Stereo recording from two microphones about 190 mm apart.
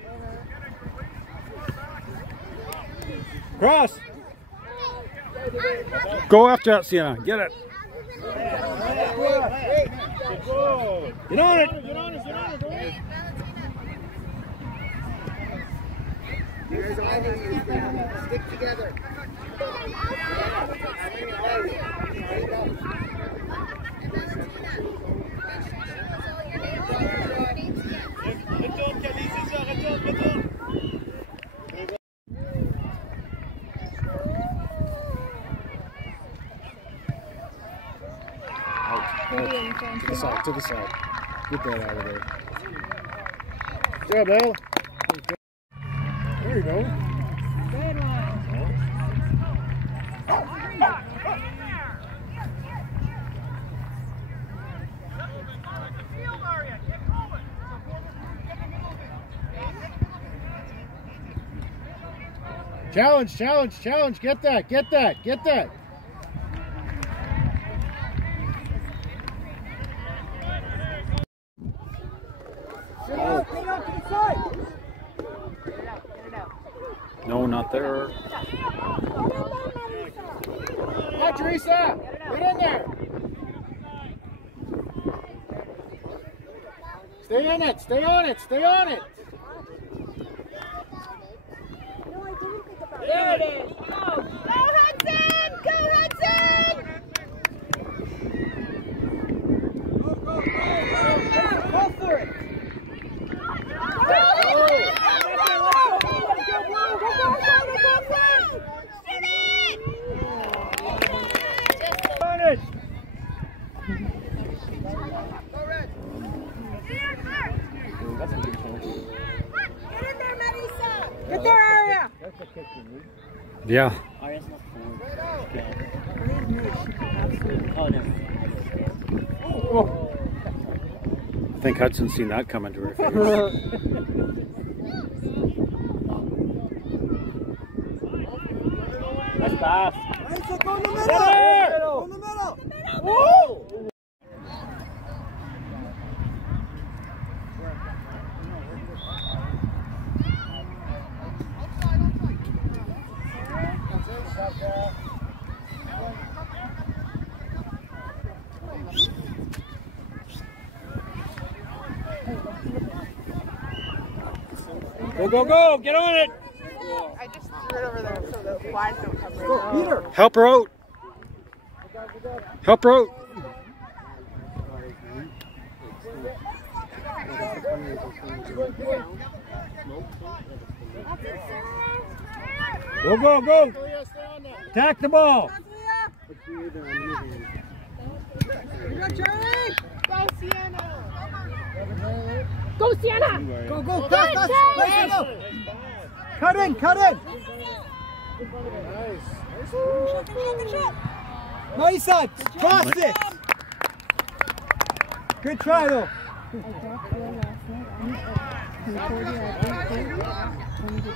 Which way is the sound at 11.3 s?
45° left (ahead or behind).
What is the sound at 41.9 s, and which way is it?
Vehicle, 15° left (ahead or behind).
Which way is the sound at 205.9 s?
20° left (ahead or behind).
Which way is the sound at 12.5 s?
55° right (ahead or behind).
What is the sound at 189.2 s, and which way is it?
Speech, 40° right (ahead or behind).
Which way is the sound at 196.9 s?
20° right (ahead or behind).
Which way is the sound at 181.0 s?
35° right (ahead or behind).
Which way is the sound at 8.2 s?
50° right (ahead or behind).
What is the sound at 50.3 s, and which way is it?
Bow-wow, 55° left (ahead or behind).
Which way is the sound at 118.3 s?
55° left (ahead or behind).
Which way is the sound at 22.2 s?
60° right (ahead or behind).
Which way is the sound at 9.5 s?
45° right (ahead or behind).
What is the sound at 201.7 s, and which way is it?
Speech, 30° right (ahead or behind).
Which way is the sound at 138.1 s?
30° left (ahead or behind).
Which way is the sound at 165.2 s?
35° left (ahead or behind).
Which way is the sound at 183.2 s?
45° left (ahead or behind).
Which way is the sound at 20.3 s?
60° right (ahead or behind).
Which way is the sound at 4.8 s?
60° right (ahead or behind).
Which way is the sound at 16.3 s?
60° right (ahead or behind).